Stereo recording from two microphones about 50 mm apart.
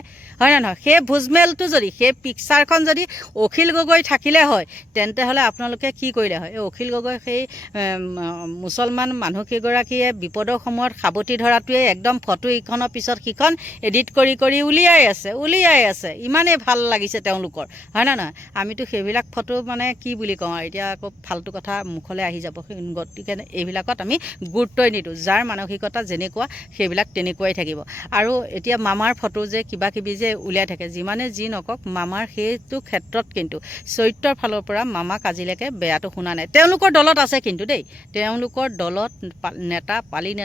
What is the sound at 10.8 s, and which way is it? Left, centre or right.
Speech, right.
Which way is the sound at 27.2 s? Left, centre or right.
Right.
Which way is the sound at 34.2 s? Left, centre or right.
Right.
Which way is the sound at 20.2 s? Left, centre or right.
Right.